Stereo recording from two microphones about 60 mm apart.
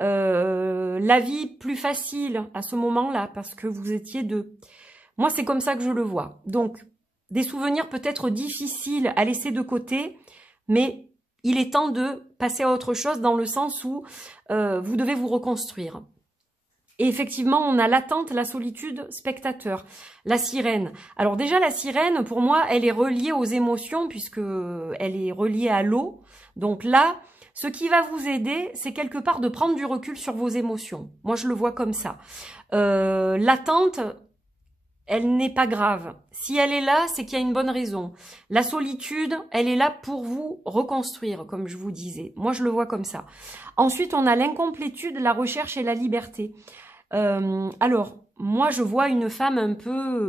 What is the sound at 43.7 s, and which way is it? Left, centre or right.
Speech, right.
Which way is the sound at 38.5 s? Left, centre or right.
Centre.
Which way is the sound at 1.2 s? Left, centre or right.
Centre.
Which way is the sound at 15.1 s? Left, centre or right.
Centre.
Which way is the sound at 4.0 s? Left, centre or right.
Right.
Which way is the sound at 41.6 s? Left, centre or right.
Centre.